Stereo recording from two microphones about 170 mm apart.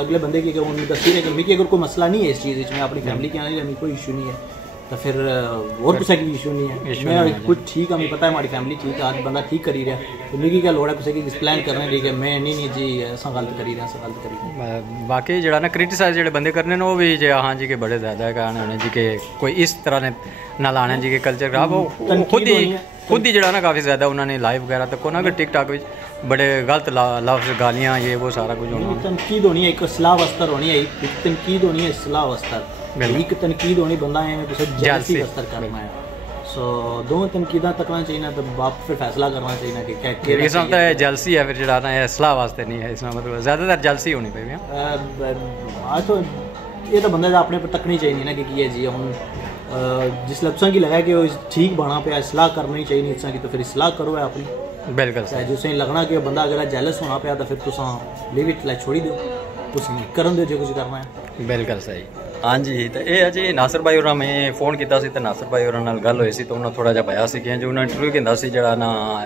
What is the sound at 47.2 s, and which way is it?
Speech, 20° left (ahead or behind).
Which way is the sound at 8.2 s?
20° left (ahead or behind).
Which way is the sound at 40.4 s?
10° left (ahead or behind).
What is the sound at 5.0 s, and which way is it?
A man's voice, 20° left (ahead or behind).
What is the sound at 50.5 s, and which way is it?
Speech, 20° left (ahead or behind).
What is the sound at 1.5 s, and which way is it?
A man's voice, 25° left (ahead or behind).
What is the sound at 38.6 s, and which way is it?
Speech, 20° left (ahead or behind).